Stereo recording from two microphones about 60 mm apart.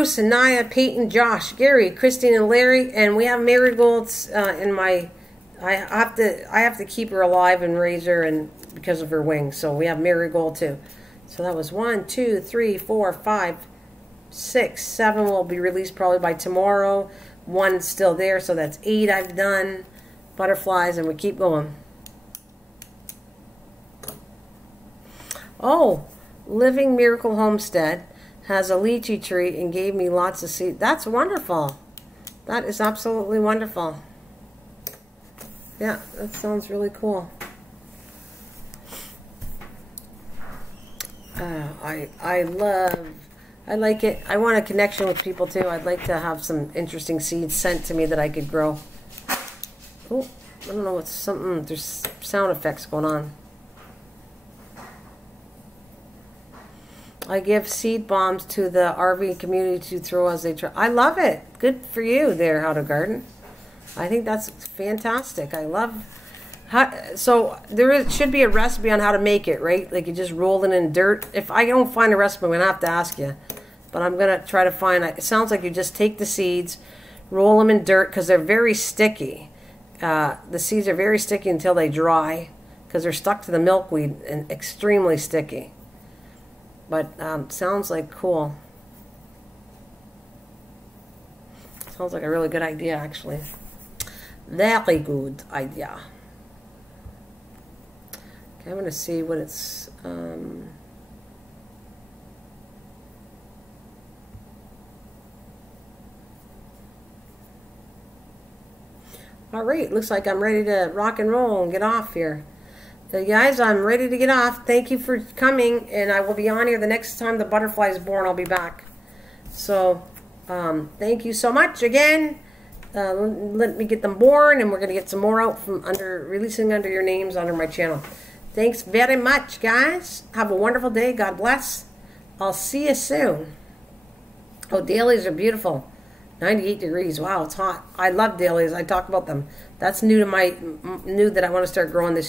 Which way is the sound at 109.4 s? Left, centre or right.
Centre.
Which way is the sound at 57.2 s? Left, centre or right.
Centre.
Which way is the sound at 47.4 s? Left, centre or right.
Centre.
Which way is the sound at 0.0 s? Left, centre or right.
Centre.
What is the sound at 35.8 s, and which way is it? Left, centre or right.
Speech, centre.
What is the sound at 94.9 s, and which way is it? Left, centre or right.
A woman's voice, centre.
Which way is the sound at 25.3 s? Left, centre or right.
Centre.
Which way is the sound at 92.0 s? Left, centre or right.
Centre.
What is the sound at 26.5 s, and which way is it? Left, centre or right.
Speech, centre.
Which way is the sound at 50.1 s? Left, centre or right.
Centre.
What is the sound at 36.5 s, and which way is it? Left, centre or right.
Speech, right.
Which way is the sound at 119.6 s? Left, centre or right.
Centre.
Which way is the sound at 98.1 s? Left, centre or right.
Centre.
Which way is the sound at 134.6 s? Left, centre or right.
Centre.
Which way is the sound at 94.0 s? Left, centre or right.
Centre.